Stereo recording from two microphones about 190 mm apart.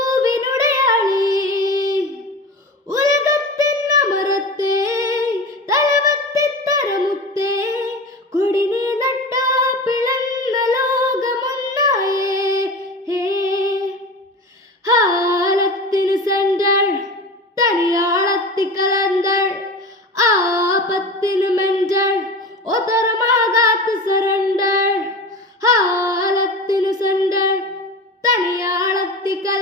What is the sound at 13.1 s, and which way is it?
Female singing, 15° right (ahead or behind).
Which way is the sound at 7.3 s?
15° right (ahead or behind).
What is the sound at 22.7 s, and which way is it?
Music, 15° right (ahead or behind).